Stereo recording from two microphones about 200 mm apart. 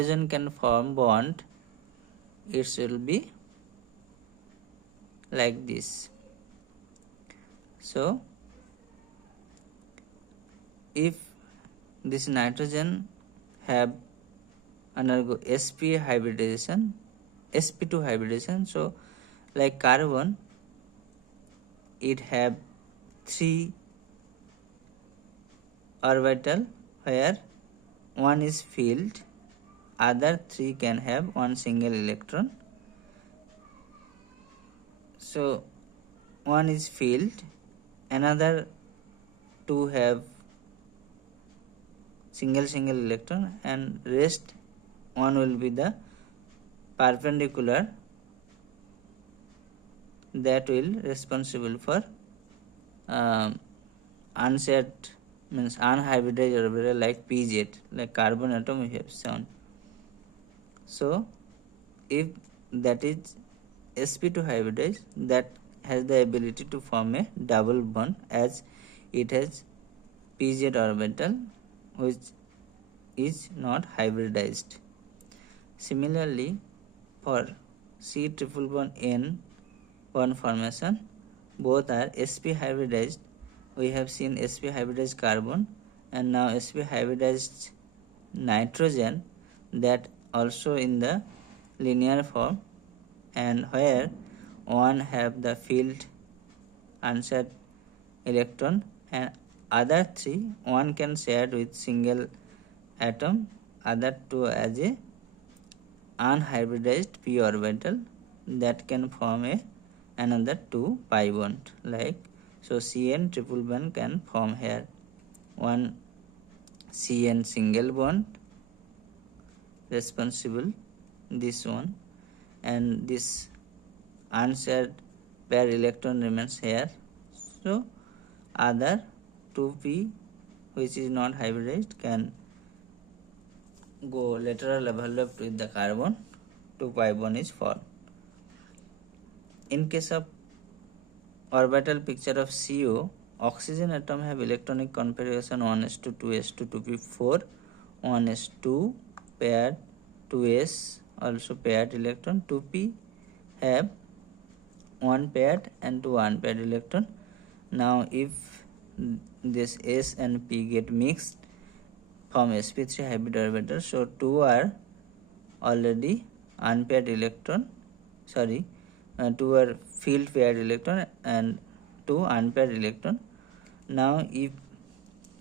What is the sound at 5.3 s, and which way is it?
Speech, 75° right (ahead or behind).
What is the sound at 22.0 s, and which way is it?
Speech, 75° right (ahead or behind).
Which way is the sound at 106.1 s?
70° right (ahead or behind).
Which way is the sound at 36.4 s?
65° right (ahead or behind).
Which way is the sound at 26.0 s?
65° right (ahead or behind).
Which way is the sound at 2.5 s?
75° right (ahead or behind).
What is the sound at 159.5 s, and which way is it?
Speech, 75° right (ahead or behind).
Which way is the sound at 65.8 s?
70° right (ahead or behind).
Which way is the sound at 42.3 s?
65° right (ahead or behind).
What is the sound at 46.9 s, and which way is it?
Speech, 65° right (ahead or behind).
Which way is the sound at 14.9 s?
70° right (ahead or behind).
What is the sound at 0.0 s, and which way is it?
Speech, 75° right (ahead or behind).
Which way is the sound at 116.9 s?
70° right (ahead or behind).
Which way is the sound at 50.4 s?
65° right (ahead or behind).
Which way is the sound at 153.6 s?
75° right (ahead or behind).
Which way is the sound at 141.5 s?
70° right (ahead or behind).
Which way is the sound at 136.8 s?
60° right (ahead or behind).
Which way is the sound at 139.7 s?
65° right (ahead or behind).